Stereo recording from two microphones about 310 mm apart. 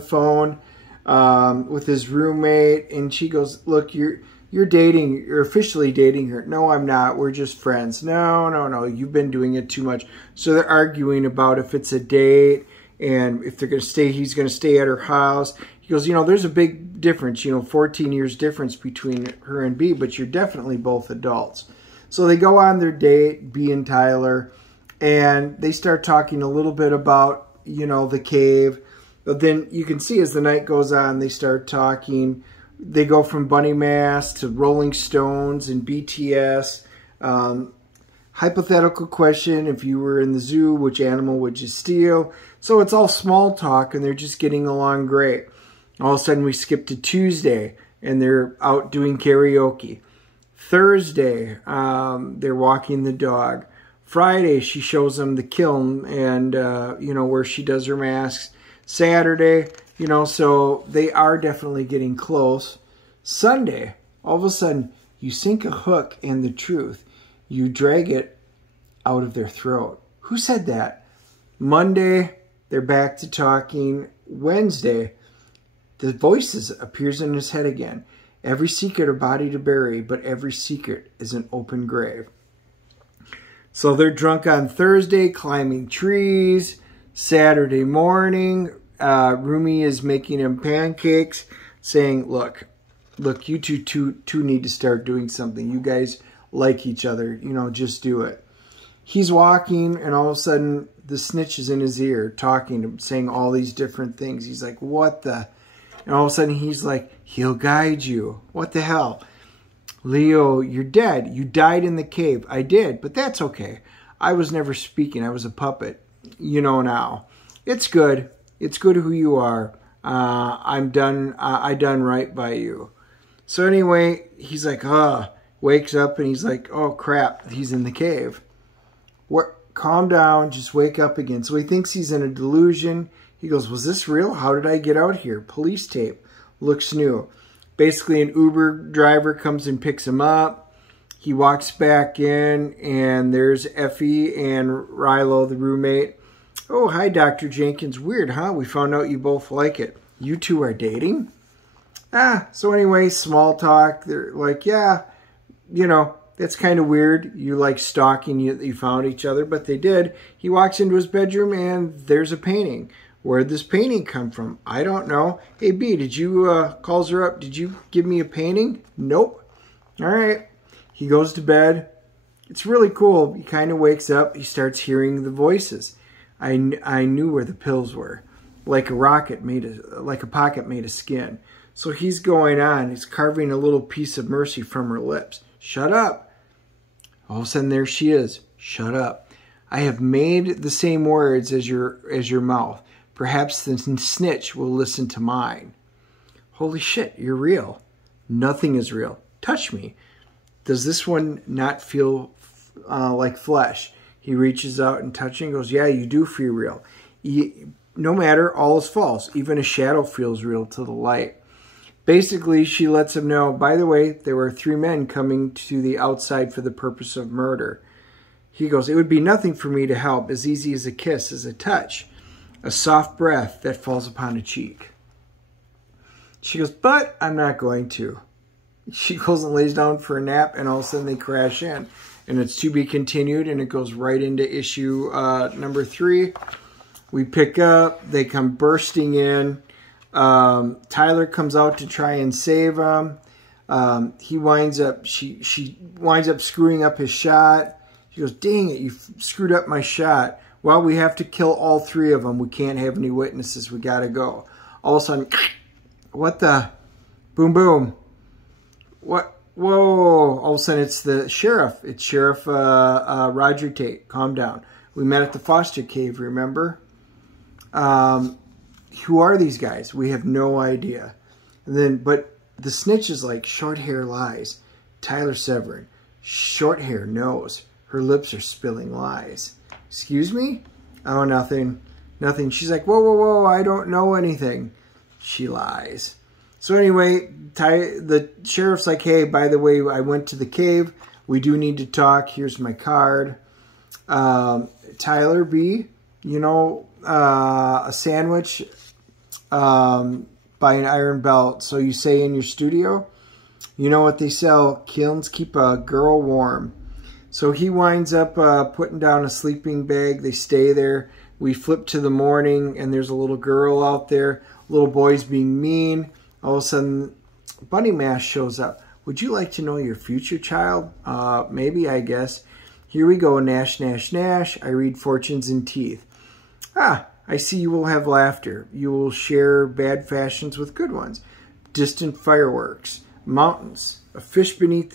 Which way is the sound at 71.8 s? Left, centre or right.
Centre.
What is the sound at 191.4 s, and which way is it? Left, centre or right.
Speech, centre.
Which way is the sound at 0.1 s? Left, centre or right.
Centre.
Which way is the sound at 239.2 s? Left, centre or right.
Centre.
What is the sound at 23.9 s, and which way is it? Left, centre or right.
Speech, centre.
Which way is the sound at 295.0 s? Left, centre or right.
Centre.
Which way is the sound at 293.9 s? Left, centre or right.
Centre.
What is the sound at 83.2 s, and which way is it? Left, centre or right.
Speech, centre.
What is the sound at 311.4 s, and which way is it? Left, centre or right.
Speech, centre.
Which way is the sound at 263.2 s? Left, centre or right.
Centre.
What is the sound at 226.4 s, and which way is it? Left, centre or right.
Speech, centre.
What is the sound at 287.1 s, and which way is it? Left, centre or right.
Speech, centre.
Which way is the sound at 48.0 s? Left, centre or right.
Centre.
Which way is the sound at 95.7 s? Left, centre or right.
Centre.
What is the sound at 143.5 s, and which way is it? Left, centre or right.
Speech, centre.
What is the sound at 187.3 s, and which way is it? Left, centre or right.
Speech, centre.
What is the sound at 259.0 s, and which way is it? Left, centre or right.
Speech, centre.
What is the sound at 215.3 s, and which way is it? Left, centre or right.
Speech, centre.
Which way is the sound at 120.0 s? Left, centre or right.
Centre.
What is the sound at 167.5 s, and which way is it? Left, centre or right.
Speech, centre.